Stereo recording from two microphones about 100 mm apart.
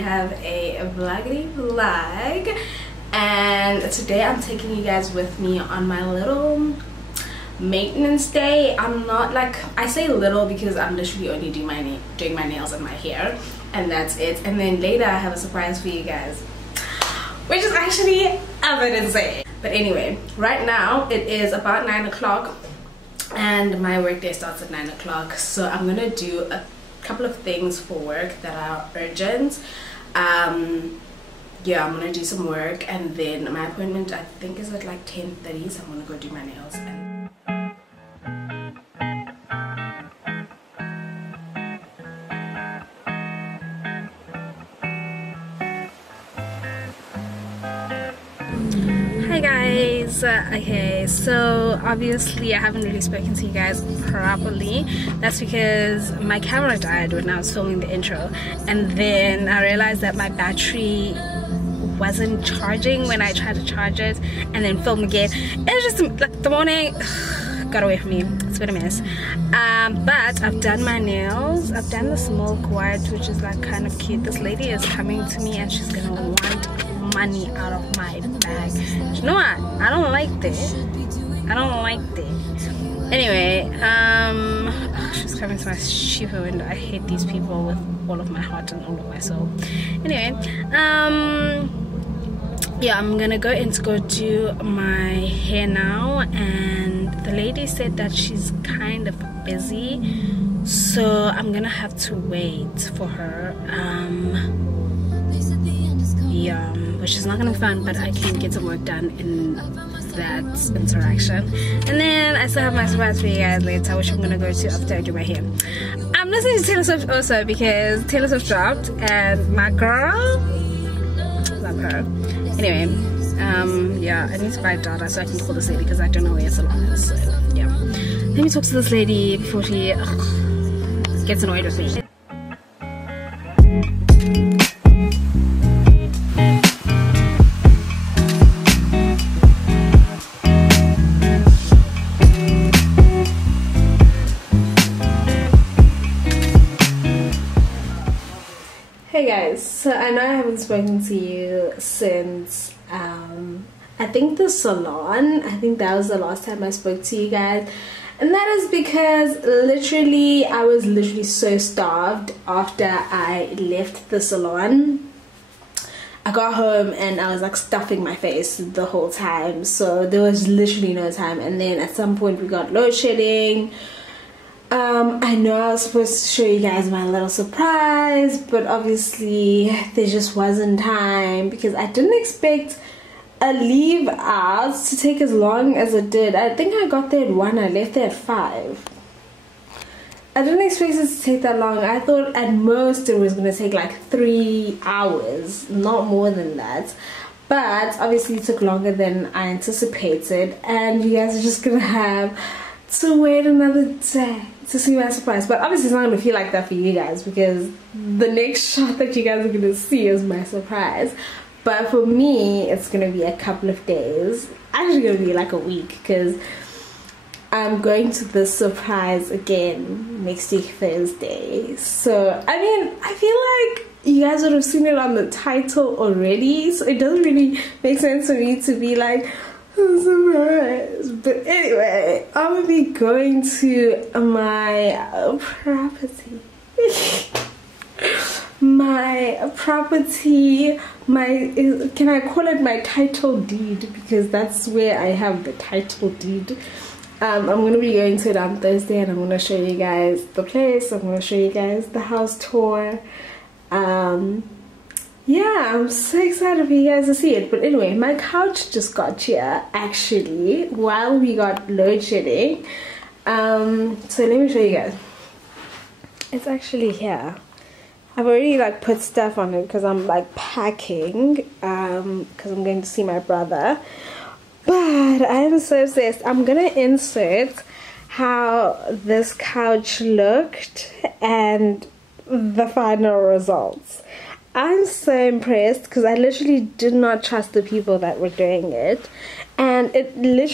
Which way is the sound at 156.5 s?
35° right (ahead or behind).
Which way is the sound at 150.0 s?
30° right (ahead or behind).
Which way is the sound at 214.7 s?
25° right (ahead or behind).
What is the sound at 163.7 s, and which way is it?
A woman's voice, 20° right (ahead or behind).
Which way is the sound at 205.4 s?
30° right (ahead or behind).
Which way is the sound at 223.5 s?
30° right (ahead or behind).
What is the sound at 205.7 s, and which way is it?
A woman's voice, 15° right (ahead or behind).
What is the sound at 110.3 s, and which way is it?
Speech, 10° right (ahead or behind).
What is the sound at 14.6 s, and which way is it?
A woman's voice, centre (ahead or behind).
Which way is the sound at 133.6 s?
Centre (ahead or behind).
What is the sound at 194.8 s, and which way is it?
Speech, 35° right (ahead or behind).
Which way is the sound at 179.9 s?
30° right (ahead or behind).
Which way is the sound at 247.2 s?
20° right (ahead or behind).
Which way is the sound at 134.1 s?
Centre (ahead or behind).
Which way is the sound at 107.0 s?
5° right (ahead or behind).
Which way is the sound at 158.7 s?
35° right (ahead or behind).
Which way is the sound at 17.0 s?
Centre (ahead or behind).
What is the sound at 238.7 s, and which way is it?
A woman's voice, 25° right (ahead or behind).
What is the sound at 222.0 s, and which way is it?
A woman's voice, 20° right (ahead or behind).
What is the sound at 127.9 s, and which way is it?
A woman's voice, 10° right (ahead or behind).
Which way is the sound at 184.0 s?
25° right (ahead or behind).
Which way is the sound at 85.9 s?
5° right (ahead or behind).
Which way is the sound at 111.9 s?
5° right (ahead or behind).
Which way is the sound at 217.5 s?
25° right (ahead or behind).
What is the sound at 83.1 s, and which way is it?
A woman's voice, 5° right (ahead or behind).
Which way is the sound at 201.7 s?
20° right (ahead or behind).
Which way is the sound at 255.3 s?
20° right (ahead or behind).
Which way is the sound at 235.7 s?
25° right (ahead or behind).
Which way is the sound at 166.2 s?
40° right (ahead or behind).